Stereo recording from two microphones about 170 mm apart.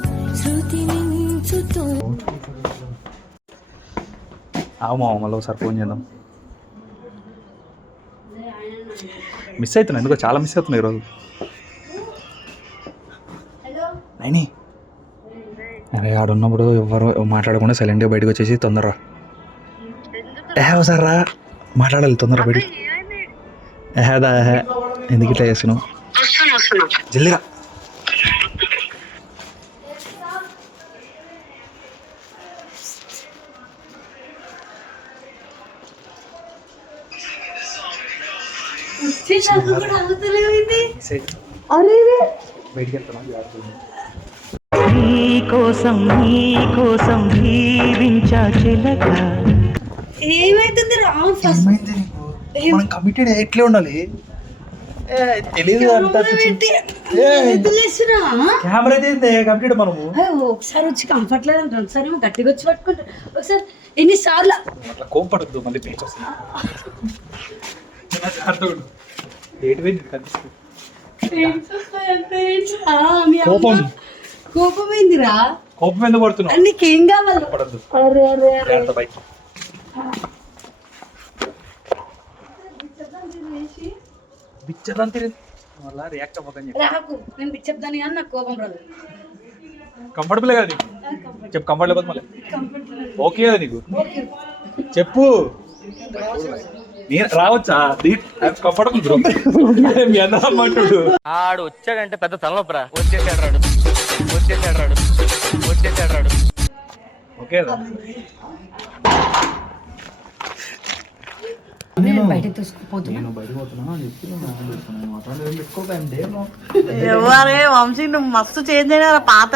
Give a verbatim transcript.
మామ మళ్ళీ ఒకసారి ఫోన్ చేద్దాం. మిస్ అవుతున్నా, ఎందుకో చాలా మిస్ అవుతున్నా ఈరోజు. నైని అరే ఆడున్నప్పుడు ఎవరు మాట్లాడకుండా సైలెంట్గా బయటకు వచ్చేసి తొందరరా. ఏహే ఒకసారి రా, మాట్లాడాలి తొందరగా బయటికి. ఏహేదా ఏహే ఎందుకు ఇట్లా చేస్తున్నావు? జల్దిరా. కోసం కోసం ఏమైతుంది కమిటెడ్ ఎట్లే ఉండాలి తెలియదు. కెమెరా కమిటెడ్ మనము ఒకసారి వచ్చి కంఫర్ట్ లేదు, ఒకసారి గట్టిగా వచ్చి పట్టుకుంటారు. ఒకసారి ఎన్నిసార్లు అట్లా కోపడద్దు, మళ్ళీ పేచి వస్తుంది. కోపమైందిరా, కోపం ఎందుకు పడుతున్నావు? నీకేం కావాలి? కంఫర్టబుల్ కదా నీకు? చెప్పు కంఫర్టబుల్ మళ్ళీ ఓకే కదా నీకు? చెప్పు రావచ్చా? Comfortable bro. మీ అన్నమాటుడు ఆడు వచ్చాడంటే పెద్ద తలనొప్పరా. వచ్చేసాడు రాడు, వచ్చేసాడు రాడు, వచ్చేసాడు రాడు. ఓకే బయటకు తీసుకుపోతున్నా, బయటకు పోతున్నా చెప్పి వంశీ నువ్వు మస్తు చేంజ్ అయినా పాత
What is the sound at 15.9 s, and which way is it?
A man's voice, 30° right (ahead or behind).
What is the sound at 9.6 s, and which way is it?
Speech, 5° left (ahead or behind).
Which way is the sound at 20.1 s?
55° right (ahead or behind).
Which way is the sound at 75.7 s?
Centre (ahead or behind).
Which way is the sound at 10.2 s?
10° right (ahead or behind).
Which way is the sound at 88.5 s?
65° right (ahead or behind).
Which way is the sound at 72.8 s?
45° right (ahead or behind).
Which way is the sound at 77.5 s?
35° right (ahead or behind).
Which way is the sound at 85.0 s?
5° right (ahead or behind).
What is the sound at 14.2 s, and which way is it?
Speech, 20° right (ahead or behind).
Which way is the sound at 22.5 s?
75° right (ahead or behind).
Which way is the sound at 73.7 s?
60° right (ahead or behind).